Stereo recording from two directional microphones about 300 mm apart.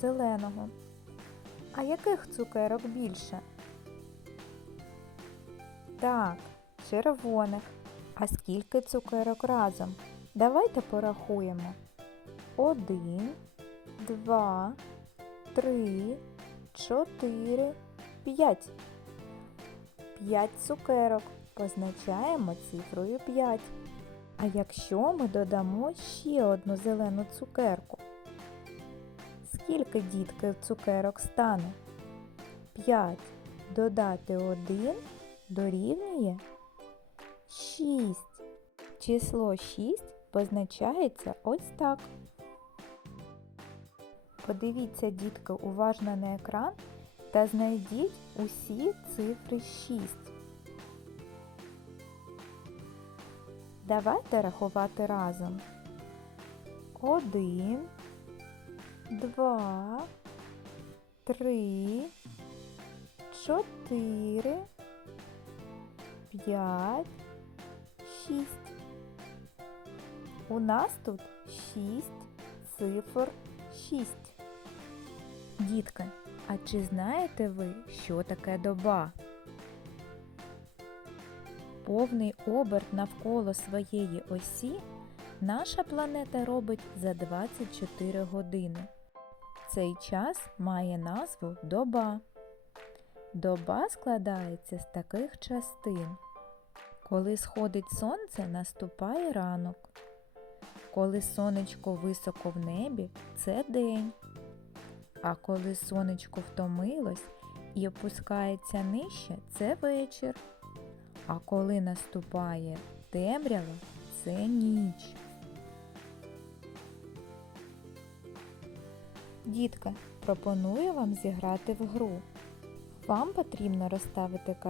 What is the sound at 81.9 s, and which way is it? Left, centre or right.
Speech, centre.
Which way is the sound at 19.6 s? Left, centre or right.
Centre.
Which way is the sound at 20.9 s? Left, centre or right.
Centre.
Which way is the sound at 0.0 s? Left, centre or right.
Centre.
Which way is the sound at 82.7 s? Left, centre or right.
Centre.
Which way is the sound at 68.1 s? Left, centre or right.
Centre.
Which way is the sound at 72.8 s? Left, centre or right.
Centre.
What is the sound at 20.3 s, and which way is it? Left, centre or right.
Speech, centre.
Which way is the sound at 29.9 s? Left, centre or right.
Centre.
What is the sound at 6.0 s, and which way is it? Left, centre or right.
Speech, centre.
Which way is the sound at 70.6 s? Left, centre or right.
Centre.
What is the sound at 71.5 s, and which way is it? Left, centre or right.
Music, centre.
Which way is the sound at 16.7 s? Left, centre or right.
Centre.